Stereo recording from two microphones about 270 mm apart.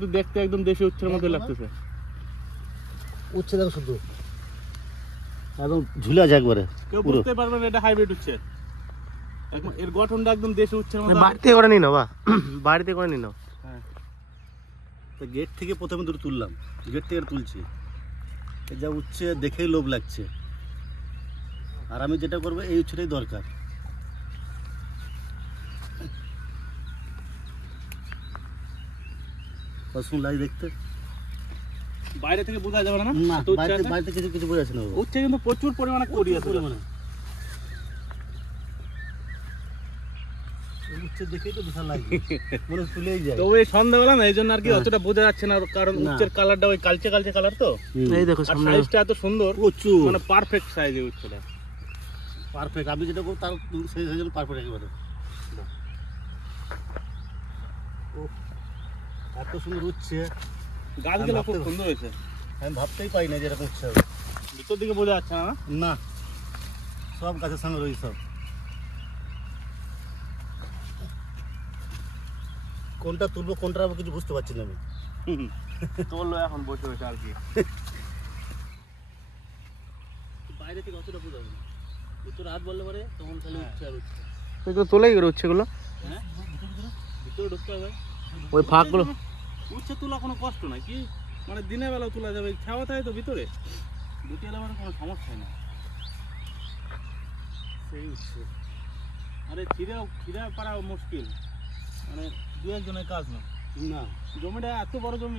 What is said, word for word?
দেখতে একদম দেশি উচ্ছের মধ্যে লাগতেছে। উচ্ছে দেখো শুধু একদম ঝুলা যায় একবারে, কেউ বুঝতে পারবে না এটা হাইব্রিড উচ্ছে। একদম এর গঠনটা একদম দেশি উচ্ছের মতো। বাড়িতে করে নি না বা বাড়িতে করে নি না। হ্যাঁ, তো গেট থেকে প্রথমে দুটো তুললাম, গেট থেকে তুলছি, যা উচ্ছে দেখেই লোভ লাগছে। আর আমি যেটা করবো এই উচ্ছেটাই দরকার। লাগে দেখতে বাইরে থেকে বোঝা যাবে না, বাইরে কিছু কিছু বোঝা যাচ্ছে না। উচ্ছে কিন্তু প্রচুর পরিমাণে করি আছে মানে উচ্ছে দেখেই তো বিশাল লাগে, মনে ফুলেই যায়। তো ওই সন্ধ্যাবেলা না, এই জন্য আর কি অতটা বোঝা যাচ্ছে না, কারণ উচ্ছের কালারটা ওই কালচে কালচে কালার তো। এই দেখো সাইজটা এত সুন্দর, প্রচুর মানে পারফেক্ট সাইজ এই উচ্ছেটা, পারফেক্ট। আমি যেটা করব তার সেই সাইজ হলো পারফেক্ট একেবারে। ও এত সুন্দর উচ্ছে, গাছগুলো খুব সুন্দর হয়েছে। আমি ভাবতেই পাই না যে এরকম উচ্ছে হবে। ভিতর দিকে বোঝা যাচ্ছে না না, সব গাছের সঙ্গে রয়েছে, সব কোনটা তুলবো কোনটা রাখবো কিছু বুঝতে পারছি না আমি। তুললো এখন বসে বসে আর কি, বাইরে থেকে অতটা বোঝা যাবে না। ভিতরে হাত বললে পরে তখন খালি উচ্ছে আর উচ্ছে। এগুলো তোলাই গেল উচ্ছেগুলো, হ্যাঁ ভিতরে ঢুকতে হবে ওই ফাঁকগুলো। উচ্ছে তোলা কোনো কষ্ট নাই, কি মানে দিনের বেলা তোলা যাবে, ছাওয়া থাকে তো ভিতরে, দুটি এলে মানে কোনো সমস্যা না। সেই উচ্ছে আরে ছিঁড়া ছিঁড়া পারা মুশকিল, মানে দু একজনের কাজ না। না জমিটা এত বড় জমি।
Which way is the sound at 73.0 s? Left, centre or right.
Left.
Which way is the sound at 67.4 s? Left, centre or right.
Left.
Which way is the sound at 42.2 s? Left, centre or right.
Left.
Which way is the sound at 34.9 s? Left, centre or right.
Left.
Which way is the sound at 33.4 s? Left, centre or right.
Left.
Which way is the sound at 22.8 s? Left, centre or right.
Left.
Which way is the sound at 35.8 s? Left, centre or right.
Centre.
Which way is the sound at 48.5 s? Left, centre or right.
Left.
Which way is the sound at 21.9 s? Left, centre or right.
Centre.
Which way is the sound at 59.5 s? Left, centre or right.
Right.